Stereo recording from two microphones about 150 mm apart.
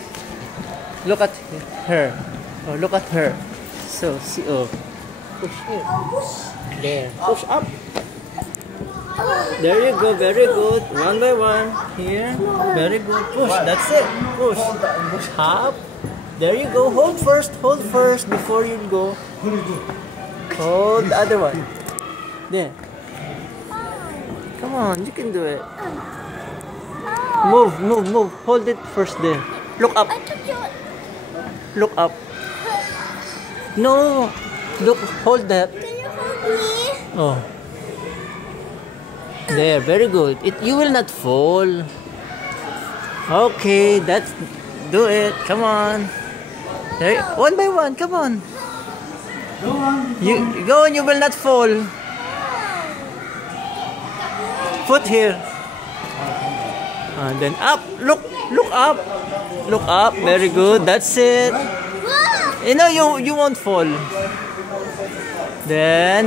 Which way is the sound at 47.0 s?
10° right (ahead or behind).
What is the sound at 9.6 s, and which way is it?
Speech, 60° right (ahead or behind).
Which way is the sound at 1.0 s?
10° right (ahead or behind).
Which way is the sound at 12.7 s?
50° right (ahead or behind).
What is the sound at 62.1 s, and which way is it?
Children playing, 15° right (ahead or behind).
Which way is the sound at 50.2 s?
10° right (ahead or behind).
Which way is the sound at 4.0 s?
30° right (ahead or behind).